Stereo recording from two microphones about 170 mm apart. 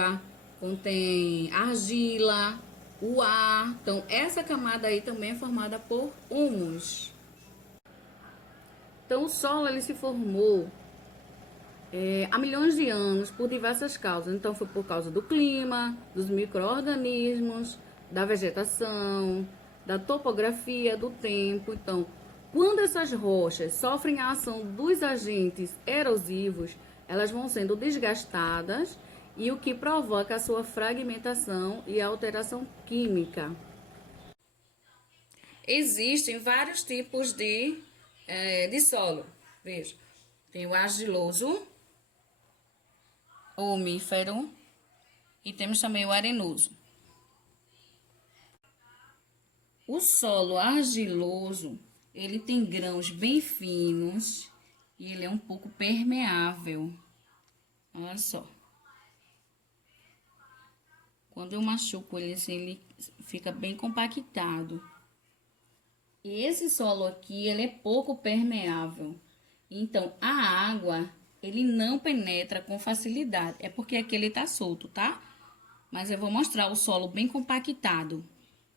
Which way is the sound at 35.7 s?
65° right (ahead or behind).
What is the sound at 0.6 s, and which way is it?
A woman's voice, 50° left (ahead or behind).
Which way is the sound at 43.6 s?
30° right (ahead or behind).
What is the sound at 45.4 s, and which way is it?
Speech, 40° right (ahead or behind).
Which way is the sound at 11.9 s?
15° left (ahead or behind).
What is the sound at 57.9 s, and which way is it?
Speech, 60° right (ahead or behind).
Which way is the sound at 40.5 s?
80° right.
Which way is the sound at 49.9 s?
50° right (ahead or behind).